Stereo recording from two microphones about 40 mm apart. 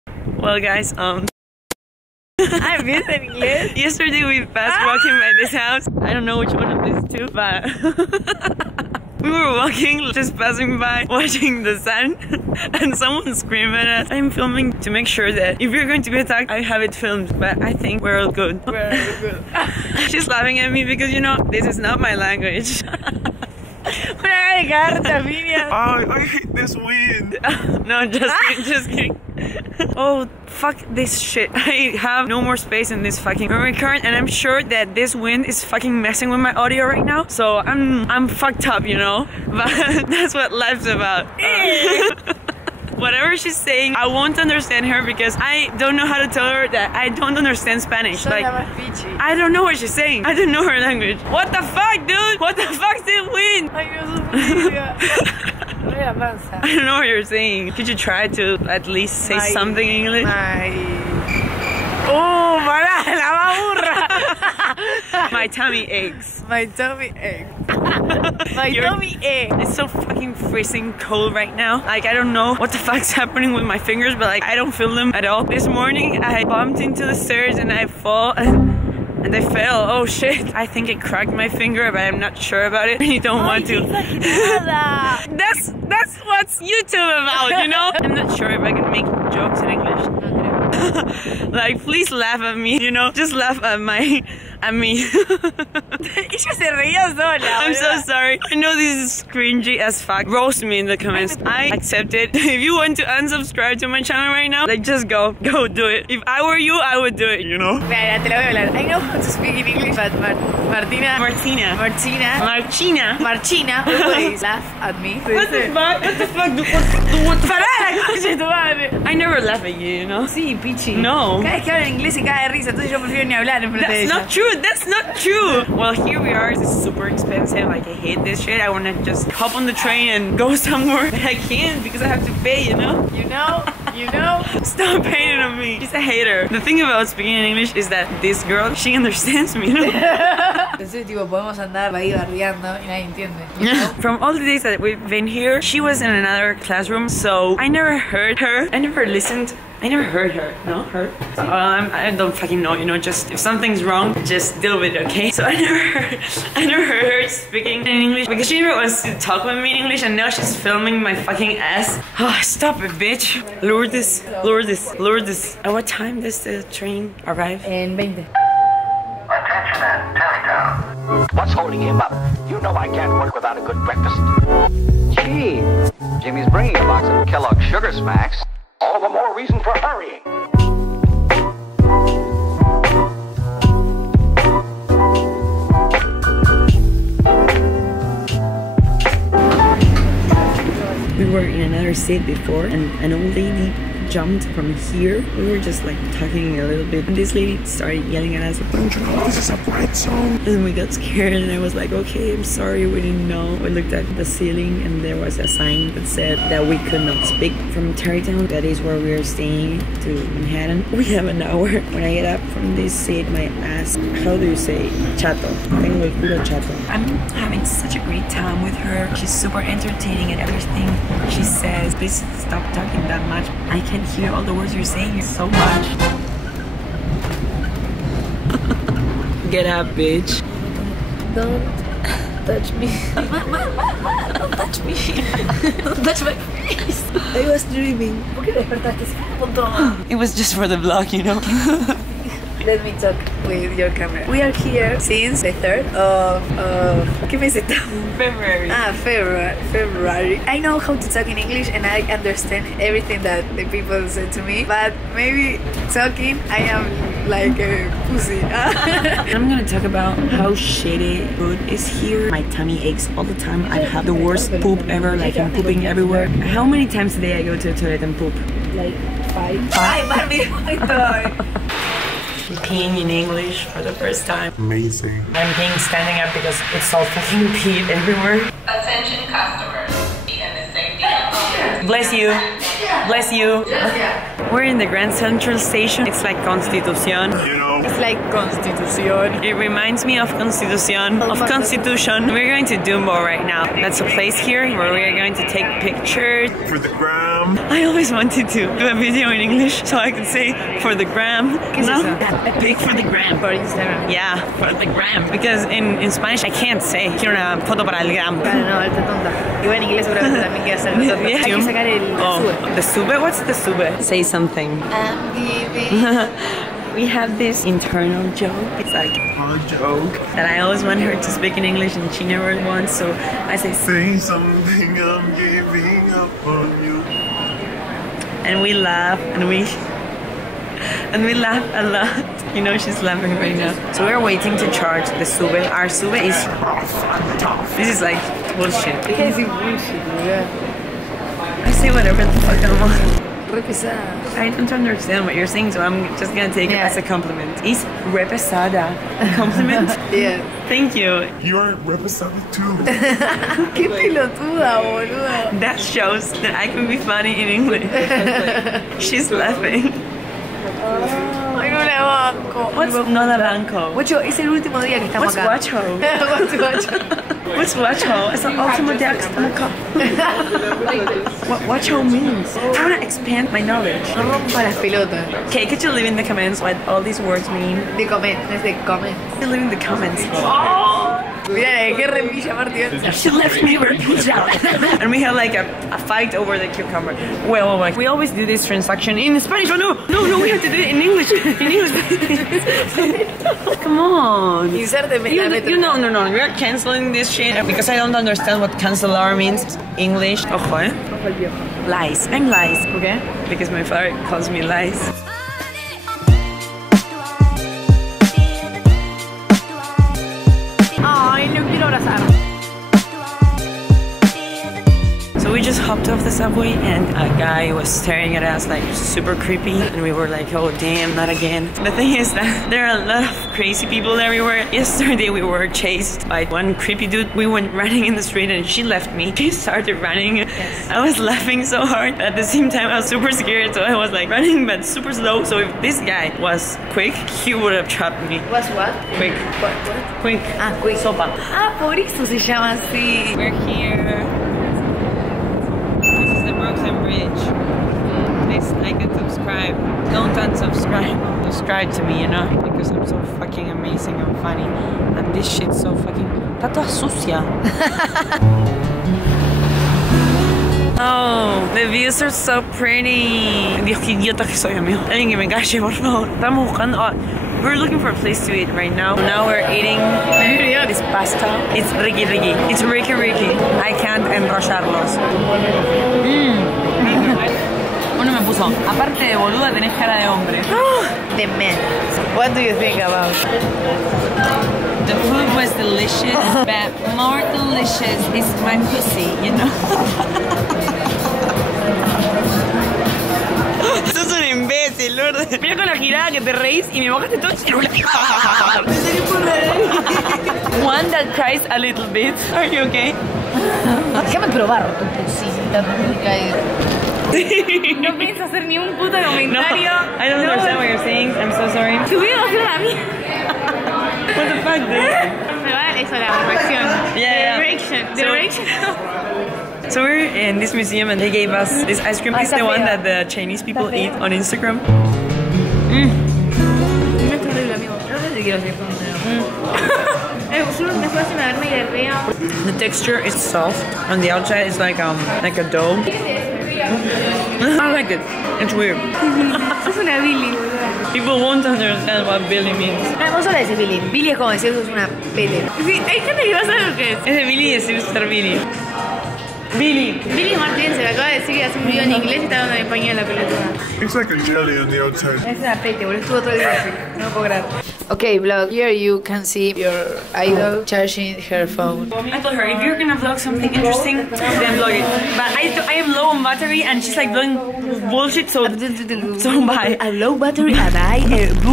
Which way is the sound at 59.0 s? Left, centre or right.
Centre.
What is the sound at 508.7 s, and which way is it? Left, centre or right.
A woman's voice, left.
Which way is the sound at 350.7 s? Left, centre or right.
Left.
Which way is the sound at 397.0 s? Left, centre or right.
Centre.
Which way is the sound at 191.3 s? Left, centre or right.
Centre.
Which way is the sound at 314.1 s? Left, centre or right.
Centre.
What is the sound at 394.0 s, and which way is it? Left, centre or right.
A woman's voice, right.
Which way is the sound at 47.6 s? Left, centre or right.
Centre.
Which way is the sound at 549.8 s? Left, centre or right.
Centre.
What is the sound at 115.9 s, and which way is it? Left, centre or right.
A woman's voice, centre.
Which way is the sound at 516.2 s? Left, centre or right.
Left.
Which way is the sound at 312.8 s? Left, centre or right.
Centre.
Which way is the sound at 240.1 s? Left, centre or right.
Centre.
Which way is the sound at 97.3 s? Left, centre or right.
Centre.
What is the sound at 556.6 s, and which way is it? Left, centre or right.
Speech, centre.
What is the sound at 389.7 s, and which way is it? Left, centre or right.
Speech, right.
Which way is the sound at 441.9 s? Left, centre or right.
Left.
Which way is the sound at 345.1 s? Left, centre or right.
Centre.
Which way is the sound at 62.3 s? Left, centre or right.
Centre.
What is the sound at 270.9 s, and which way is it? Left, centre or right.
A woman's voice, centre.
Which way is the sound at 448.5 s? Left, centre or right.
Centre.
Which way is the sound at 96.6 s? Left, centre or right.
Centre.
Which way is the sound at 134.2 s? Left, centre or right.
Centre.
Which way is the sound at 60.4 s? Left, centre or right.
Centre.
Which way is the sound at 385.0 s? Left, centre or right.
Centre.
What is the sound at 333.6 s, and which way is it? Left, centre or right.
Speech, centre.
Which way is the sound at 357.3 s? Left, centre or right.
Centre.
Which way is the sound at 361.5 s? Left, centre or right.
Right.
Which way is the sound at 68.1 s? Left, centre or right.
Centre.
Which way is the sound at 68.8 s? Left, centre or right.
Centre.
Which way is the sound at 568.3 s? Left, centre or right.
Left.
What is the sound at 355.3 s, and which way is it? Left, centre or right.
Speech, centre.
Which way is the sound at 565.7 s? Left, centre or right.
Centre.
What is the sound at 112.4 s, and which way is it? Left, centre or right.
Speech, right.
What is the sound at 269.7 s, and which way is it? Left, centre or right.
Speech, centre.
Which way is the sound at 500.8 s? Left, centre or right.
Centre.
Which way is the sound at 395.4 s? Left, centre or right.
Right.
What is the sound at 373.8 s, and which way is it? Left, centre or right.
A woman's voice, centre.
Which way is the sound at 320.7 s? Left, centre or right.
Centre.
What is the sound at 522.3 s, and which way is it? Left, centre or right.
Speech, centre.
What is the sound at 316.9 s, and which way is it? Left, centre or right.
A woman's voice, left.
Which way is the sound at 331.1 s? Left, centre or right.
Centre.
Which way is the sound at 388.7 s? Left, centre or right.
Right.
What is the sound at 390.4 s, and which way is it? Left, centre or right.
Speech, right.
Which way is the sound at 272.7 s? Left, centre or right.
Centre.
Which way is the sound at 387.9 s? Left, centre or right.
Right.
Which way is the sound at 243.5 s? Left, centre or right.
Centre.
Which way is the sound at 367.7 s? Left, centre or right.
Centre.